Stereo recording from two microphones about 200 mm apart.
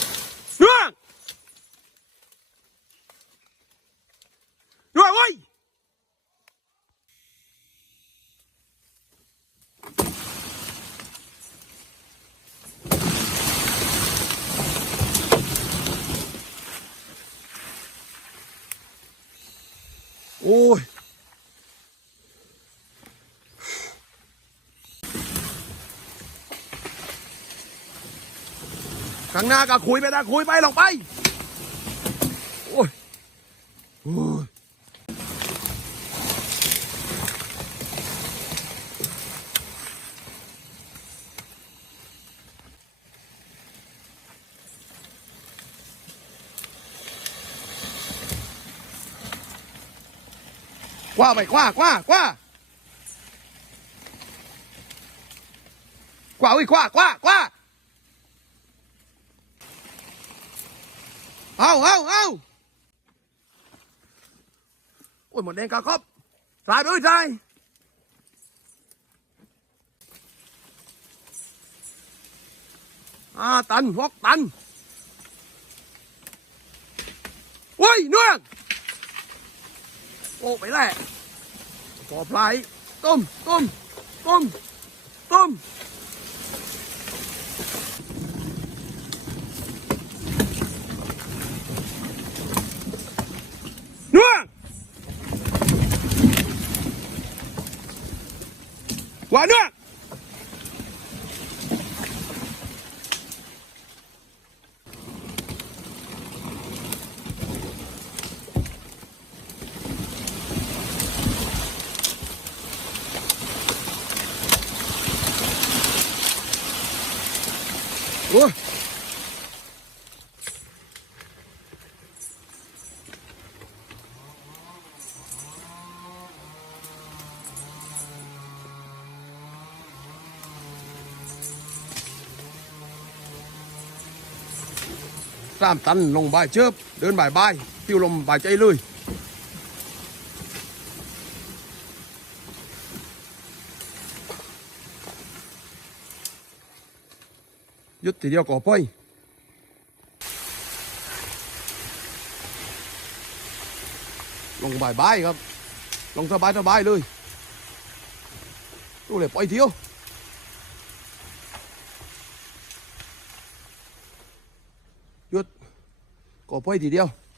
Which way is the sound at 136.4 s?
Centre (ahead or behind).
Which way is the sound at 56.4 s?
5° left (ahead or behind).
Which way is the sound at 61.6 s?
Centre (ahead or behind).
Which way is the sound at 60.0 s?
40° left (ahead or behind).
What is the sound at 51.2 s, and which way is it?
Speech, 5° left (ahead or behind).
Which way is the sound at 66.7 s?
10° left (ahead or behind).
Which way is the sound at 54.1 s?
55° left (ahead or behind).